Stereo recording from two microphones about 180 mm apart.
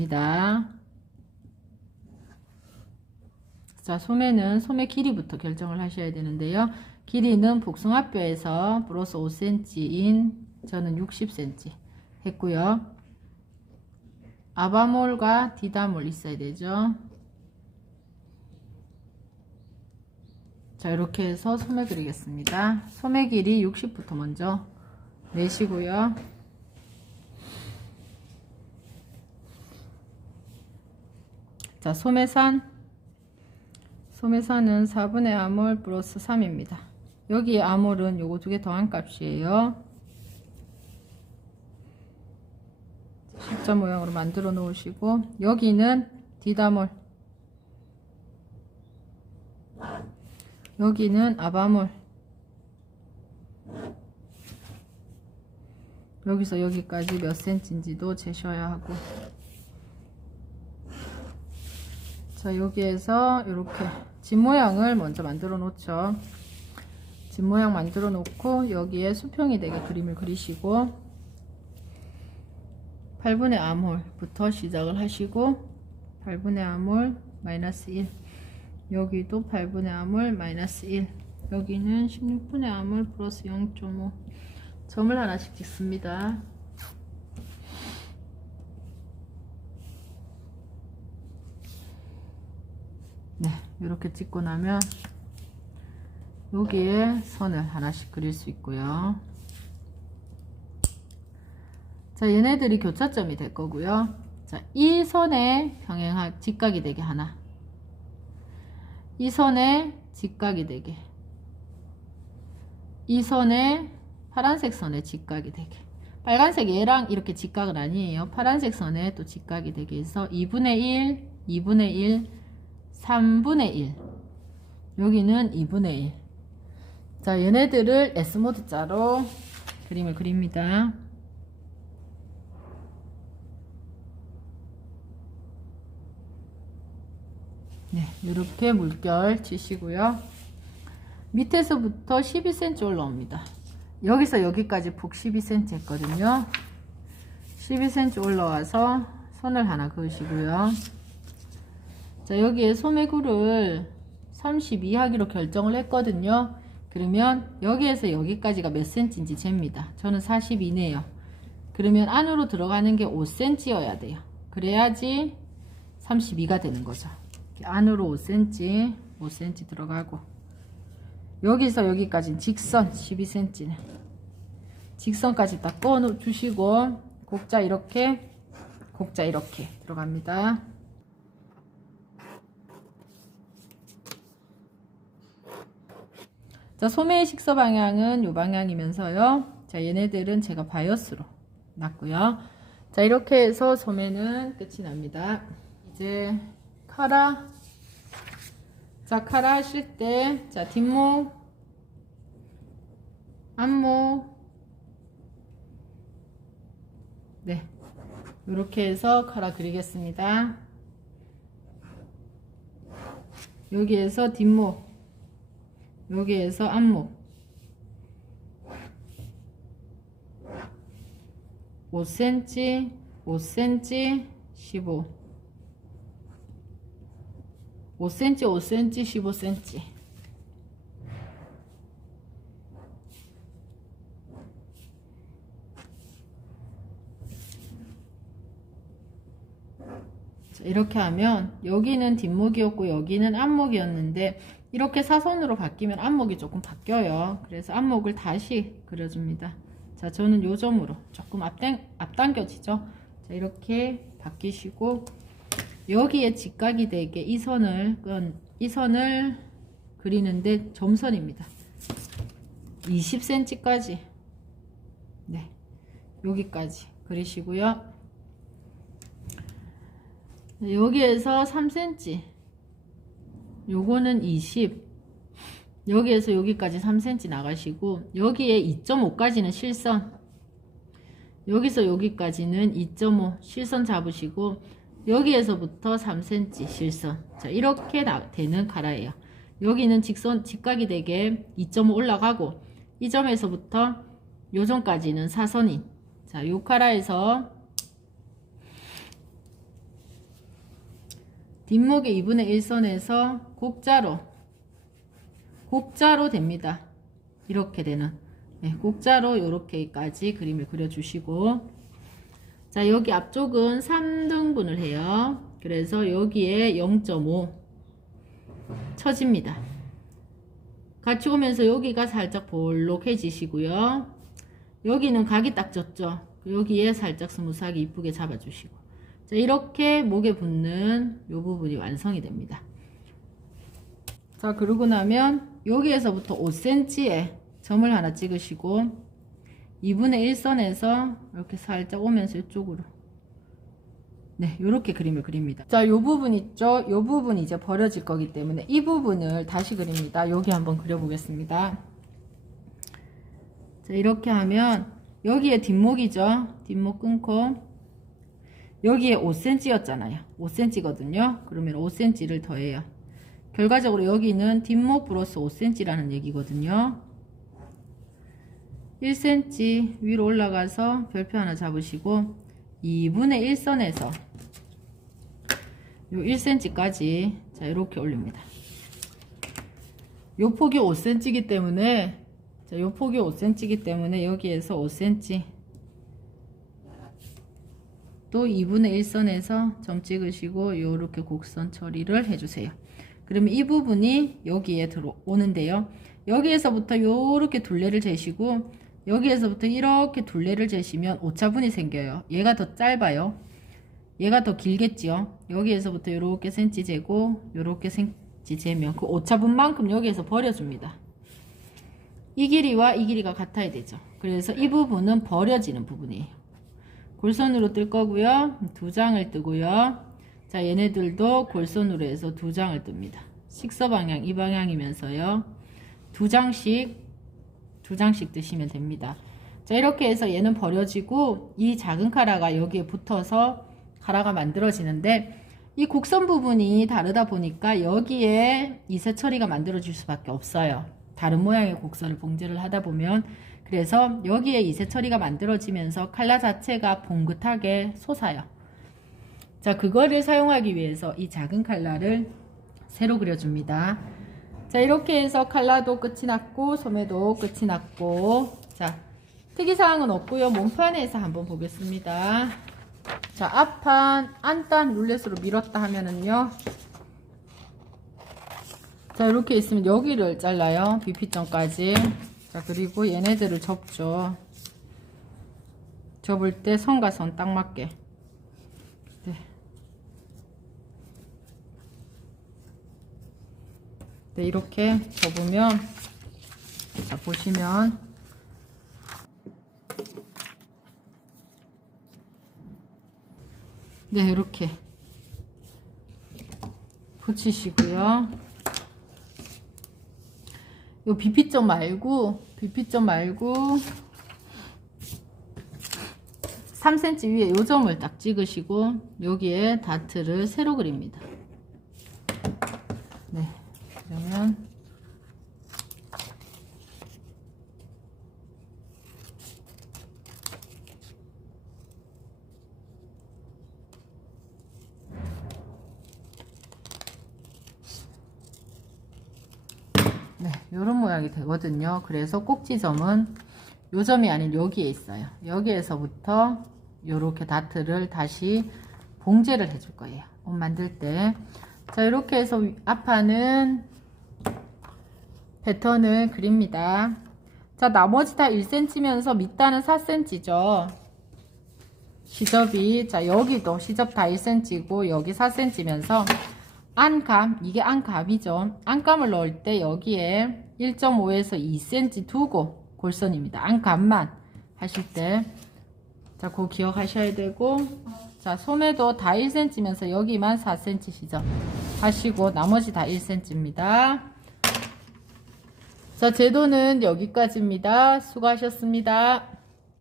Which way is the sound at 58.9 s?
Centre (ahead or behind).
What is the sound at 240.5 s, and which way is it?
Speech, 40° right (ahead or behind).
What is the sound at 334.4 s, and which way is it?
A woman's voice, 25° right (ahead or behind).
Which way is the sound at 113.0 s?
25° right (ahead or behind).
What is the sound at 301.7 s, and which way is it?
A woman's voice, 45° right (ahead or behind).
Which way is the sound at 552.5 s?
25° right (ahead or behind).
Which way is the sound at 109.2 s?
20° right (ahead or behind).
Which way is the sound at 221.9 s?
40° right (ahead or behind).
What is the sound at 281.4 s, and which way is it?
Speech, 35° right (ahead or behind).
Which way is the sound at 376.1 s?
35° right (ahead or behind).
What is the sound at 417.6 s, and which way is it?
Speech, 40° right (ahead or behind).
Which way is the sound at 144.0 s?
15° right (ahead or behind).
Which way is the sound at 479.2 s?
30° right (ahead or behind).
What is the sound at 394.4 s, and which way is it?
Speech, 50° right (ahead or behind).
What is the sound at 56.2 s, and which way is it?
Speech, 25° right (ahead or behind).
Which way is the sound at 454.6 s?
35° right (ahead or behind).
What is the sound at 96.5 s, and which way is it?
A woman's voice, 15° right (ahead or behind).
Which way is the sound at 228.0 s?
40° right (ahead or behind).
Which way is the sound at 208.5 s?
45° right (ahead or behind).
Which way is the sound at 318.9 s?
40° right (ahead or behind).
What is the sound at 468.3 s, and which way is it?
A woman's voice, 15° right (ahead or behind).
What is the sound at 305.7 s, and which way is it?
A woman's voice, 45° right (ahead or behind).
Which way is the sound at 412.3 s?
40° right (ahead or behind).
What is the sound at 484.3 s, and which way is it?
A woman's voice, 35° right (ahead or behind).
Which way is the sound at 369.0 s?
45° right (ahead or behind).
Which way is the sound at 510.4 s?
25° right (ahead or behind).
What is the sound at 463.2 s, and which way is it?
Speech, 20° right (ahead or behind).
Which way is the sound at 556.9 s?
25° right (ahead or behind).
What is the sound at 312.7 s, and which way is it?
A woman's voice, 40° right (ahead or behind).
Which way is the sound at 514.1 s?
20° right (ahead or behind).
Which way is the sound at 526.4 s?
25° right (ahead or behind).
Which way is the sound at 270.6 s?
35° right (ahead or behind).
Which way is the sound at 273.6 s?
35° right (ahead or behind).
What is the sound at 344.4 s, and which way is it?
A woman's voice, 50° right (ahead or behind).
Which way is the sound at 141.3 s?
20° right (ahead or behind).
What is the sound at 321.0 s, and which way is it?
A woman's voice, 40° right (ahead or behind).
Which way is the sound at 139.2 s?
25° right (ahead or behind).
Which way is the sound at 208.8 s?
35° right (ahead or behind).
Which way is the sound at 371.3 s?
45° right (ahead or behind).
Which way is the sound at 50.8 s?
25° right (ahead or behind).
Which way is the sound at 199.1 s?
30° right (ahead or behind).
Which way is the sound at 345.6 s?
25° right (ahead or behind).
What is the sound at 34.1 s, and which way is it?
A woman's voice, 30° right (ahead or behind).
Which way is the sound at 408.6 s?
35° right (ahead or behind).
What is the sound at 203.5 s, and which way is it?
A woman's voice, 50° right (ahead or behind).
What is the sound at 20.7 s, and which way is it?
A woman's voice, 25° right (ahead or behind).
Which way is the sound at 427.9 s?
40° right (ahead or behind).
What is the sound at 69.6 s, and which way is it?
Speech, 30° right (ahead or behind).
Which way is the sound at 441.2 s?
40° right (ahead or behind).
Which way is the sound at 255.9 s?
40° right (ahead or behind).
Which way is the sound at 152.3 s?
30° right (ahead or behind).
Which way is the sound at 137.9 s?
30° right (ahead or behind).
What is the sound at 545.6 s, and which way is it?
A woman's voice, 20° right (ahead or behind).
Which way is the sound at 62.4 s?
20° right (ahead or behind).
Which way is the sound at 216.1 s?
40° right (ahead or behind).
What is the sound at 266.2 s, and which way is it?
A woman's voice, 35° right (ahead or behind).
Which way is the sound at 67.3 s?
20° right (ahead or behind).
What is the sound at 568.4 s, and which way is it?
A woman's voice, 25° right (ahead or behind).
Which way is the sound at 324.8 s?
40° right (ahead or behind).